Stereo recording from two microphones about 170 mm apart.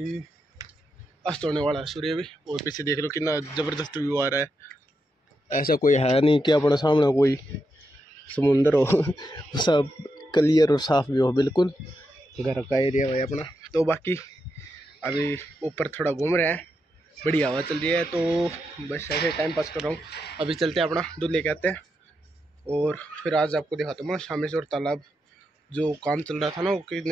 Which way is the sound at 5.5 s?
55° left (ahead or behind).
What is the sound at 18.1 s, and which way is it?
Speech, 5° right (ahead or behind).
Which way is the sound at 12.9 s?
40° left (ahead or behind).